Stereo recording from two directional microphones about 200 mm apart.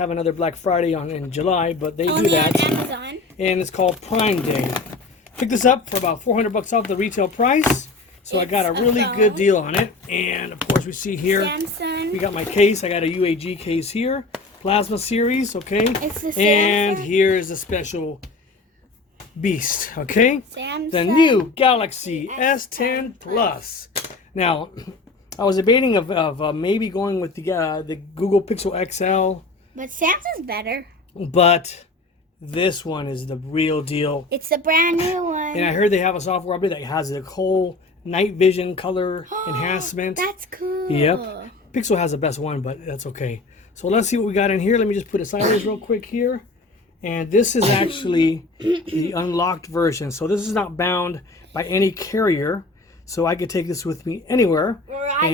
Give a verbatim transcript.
have another Black Friday on in July, but they Only do that. On Amazon. And it's called Prime Day. Picked this up for about four hundred bucks off the retail price. So it's I got a really a good deal on it. And of course we see here, Samsung. We got my case. I got a U A G case here. Plasma series, okay? It's the Samsung. And here's a special beast, okay? Samsung. The new Galaxy S ten Plus. Now, I was debating of, of uh, maybe going with the uh, the Google Pixel X L. But Samsung's better. But this one is the real deal. It's the brand new one. And I heard they have a software update that has a whole night vision color enhancement. That's cool. Yep. Pixel has the best one, but that's okay. So let's see what we got in here. Let me just put it sideways real quick here. And this is actually the unlocked version. So this is not bound by any carrier. So I could take this with me anywhere. Right.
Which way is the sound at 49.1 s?
20° left (ahead or behind).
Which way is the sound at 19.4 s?
40° left (ahead or behind).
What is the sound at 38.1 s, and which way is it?
A man's voice, 35° left (ahead or behind).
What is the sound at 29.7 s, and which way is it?
A woman's voice, 40° right (ahead or behind).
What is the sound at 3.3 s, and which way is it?
A man's voice, 35° left (ahead or behind).